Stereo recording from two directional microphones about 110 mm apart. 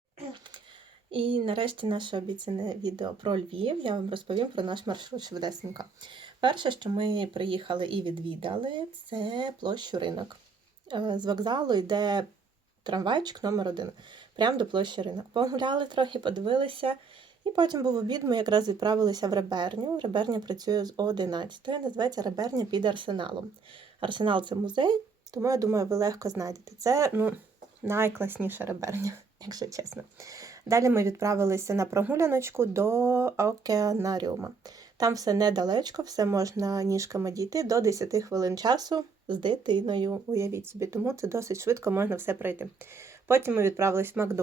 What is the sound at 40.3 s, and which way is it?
Speech, 25° right (ahead or behind).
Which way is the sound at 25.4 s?
30° right (ahead or behind).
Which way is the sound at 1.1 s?
50° right (ahead or behind).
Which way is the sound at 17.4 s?
40° right (ahead or behind).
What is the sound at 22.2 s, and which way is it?
Speech, 35° right (ahead or behind).